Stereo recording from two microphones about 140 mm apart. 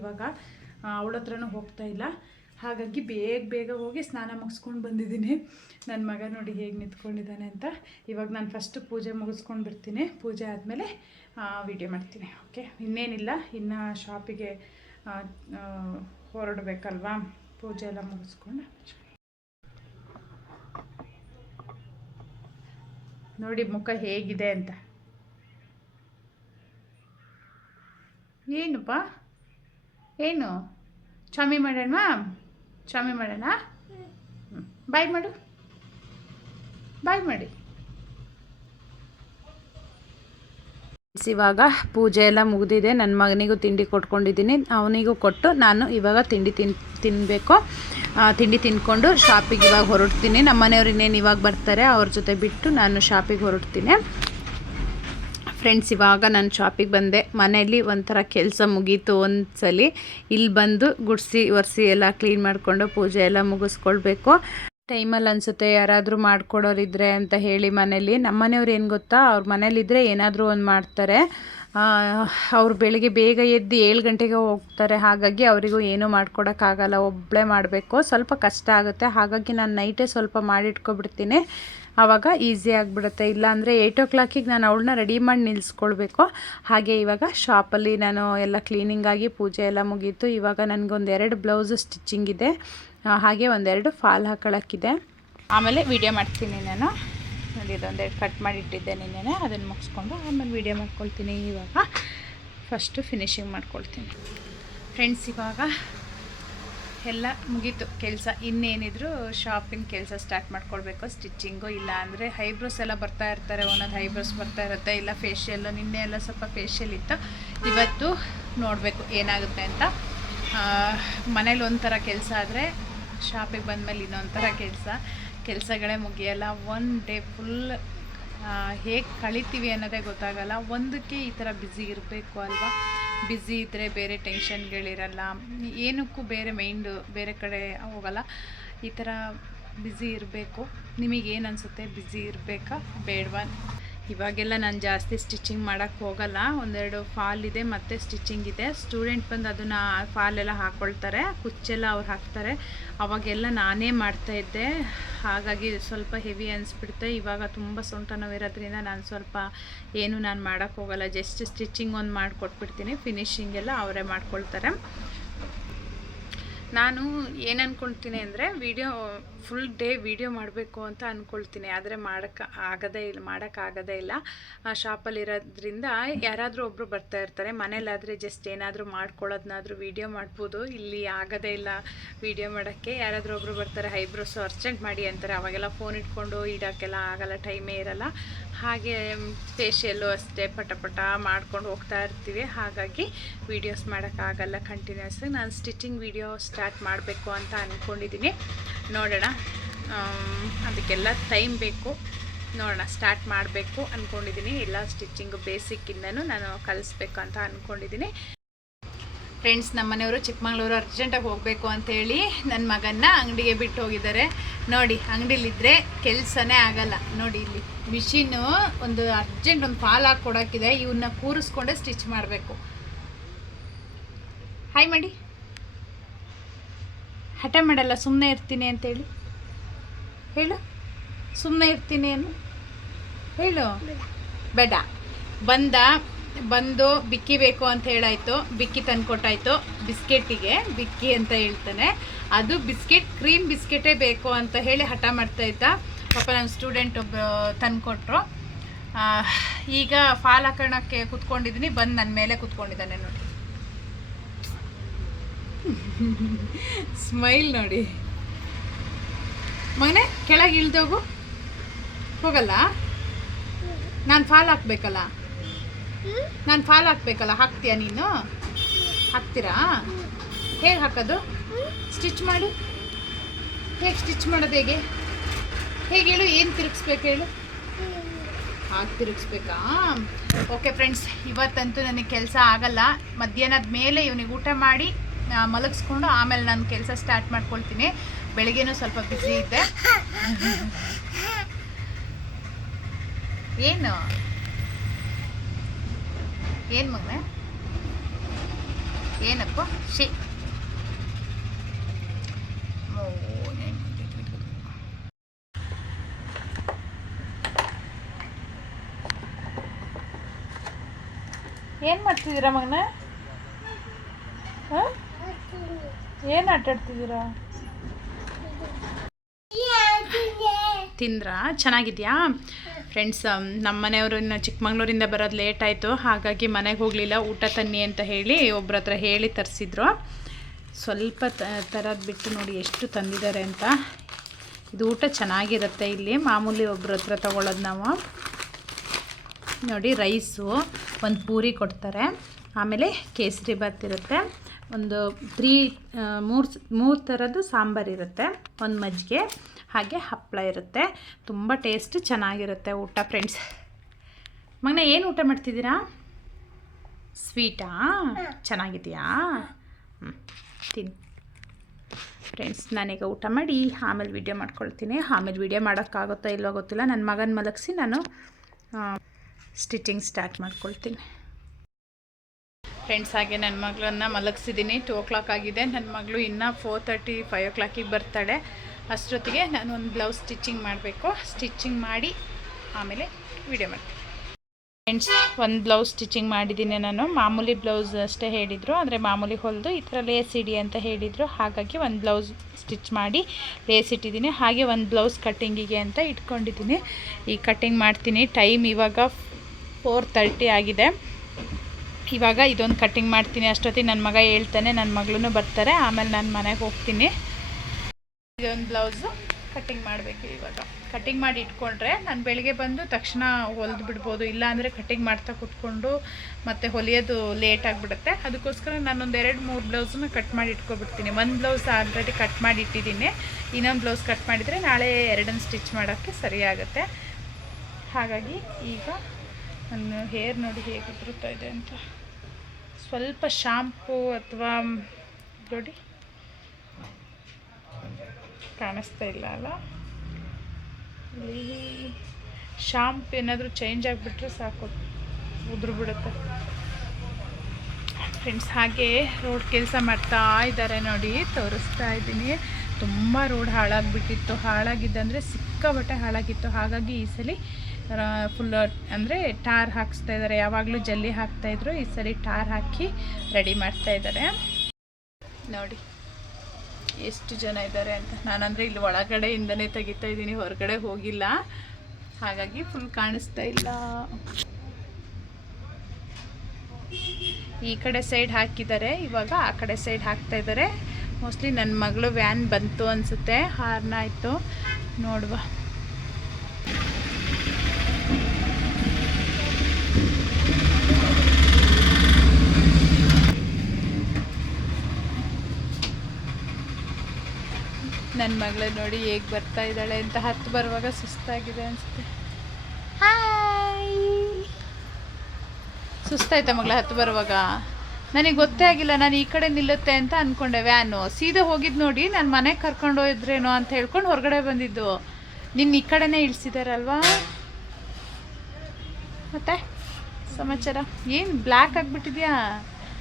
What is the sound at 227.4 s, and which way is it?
A woman's voice, 15° left (ahead or behind).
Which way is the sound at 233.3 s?
15° left (ahead or behind).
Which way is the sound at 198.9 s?
5° right (ahead or behind).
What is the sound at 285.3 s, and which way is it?
A woman's voice, 15° left (ahead or behind).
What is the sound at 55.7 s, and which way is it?
Speech, 10° left (ahead or behind).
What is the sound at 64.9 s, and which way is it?
Speech, 25° left (ahead or behind).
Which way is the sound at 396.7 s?
20° right (ahead or behind).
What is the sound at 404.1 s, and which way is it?
Speech, 10° right (ahead or behind).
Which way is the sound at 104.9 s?
Centre (ahead or behind).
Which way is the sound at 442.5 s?
10° left (ahead or behind).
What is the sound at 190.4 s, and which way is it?
A woman's voice, centre (ahead or behind).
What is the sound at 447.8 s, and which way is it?
Dog, 5° right (ahead or behind).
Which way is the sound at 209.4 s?
5° left (ahead or behind).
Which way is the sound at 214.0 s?
Centre (ahead or behind).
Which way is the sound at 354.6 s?
10° right (ahead or behind).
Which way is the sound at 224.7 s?
10° left (ahead or behind).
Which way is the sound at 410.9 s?
5° left (ahead or behind).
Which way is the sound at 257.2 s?
30° left (ahead or behind).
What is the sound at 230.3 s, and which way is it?
A woman's voice, 20° left (ahead or behind).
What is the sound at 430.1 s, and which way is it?
Speech, 5° left (ahead or behind).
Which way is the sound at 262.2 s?
25° left (ahead or behind).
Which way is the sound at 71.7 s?
20° left (ahead or behind).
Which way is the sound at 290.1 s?
10° right (ahead or behind).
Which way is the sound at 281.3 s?
10° left (ahead or behind).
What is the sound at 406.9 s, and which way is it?
Speech, 15° right (ahead or behind).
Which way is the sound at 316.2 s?
15° right (ahead or behind).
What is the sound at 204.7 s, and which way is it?
Speech, 5° right (ahead or behind).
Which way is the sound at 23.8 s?
5° left (ahead or behind).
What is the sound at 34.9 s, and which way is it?
A woman's voice, 10° left (ahead or behind).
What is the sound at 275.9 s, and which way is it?
Speech, 45° left (ahead or behind).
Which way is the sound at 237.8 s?
10° left (ahead or behind).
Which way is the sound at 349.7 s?
Centre (ahead or behind).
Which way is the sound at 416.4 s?
Centre (ahead or behind).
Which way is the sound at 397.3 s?
5° right (ahead or behind).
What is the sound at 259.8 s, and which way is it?
A woman's voice, 25° left (ahead or behind).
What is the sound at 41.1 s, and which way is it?
A woman's voice, 25° left (ahead or behind).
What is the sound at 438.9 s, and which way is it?
A woman's voice, 20° left (ahead or behind).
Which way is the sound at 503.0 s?
Centre (ahead or behind).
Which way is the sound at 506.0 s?
5° right (ahead or behind).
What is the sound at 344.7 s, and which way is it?
A woman's voice, 30° right (ahead or behind).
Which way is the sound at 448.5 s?
Centre (ahead or behind).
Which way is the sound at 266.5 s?
25° left (ahead or behind).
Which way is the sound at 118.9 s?
Centre (ahead or behind).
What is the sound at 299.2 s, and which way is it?
A woman's voice, 10° left (ahead or behind).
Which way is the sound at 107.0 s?
5° right (ahead or behind).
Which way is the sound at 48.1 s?
15° left (ahead or behind).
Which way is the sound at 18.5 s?
5° left (ahead or behind).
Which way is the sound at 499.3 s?
5° left (ahead or behind).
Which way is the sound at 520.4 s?
Centre (ahead or behind).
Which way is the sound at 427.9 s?
15° right (ahead or behind).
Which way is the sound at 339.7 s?
Centre (ahead or behind).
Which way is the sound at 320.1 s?
5° right (ahead or behind).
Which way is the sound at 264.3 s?
25° left (ahead or behind).